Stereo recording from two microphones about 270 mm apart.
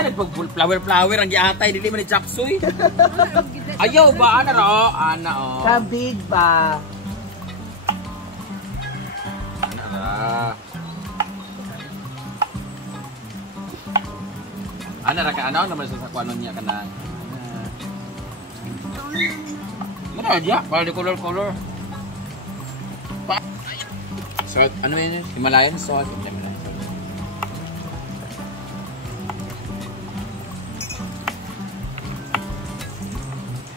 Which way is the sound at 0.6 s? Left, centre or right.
Centre.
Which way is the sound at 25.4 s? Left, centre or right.
Centre.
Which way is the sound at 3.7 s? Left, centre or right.
Centre.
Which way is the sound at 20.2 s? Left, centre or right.
Centre.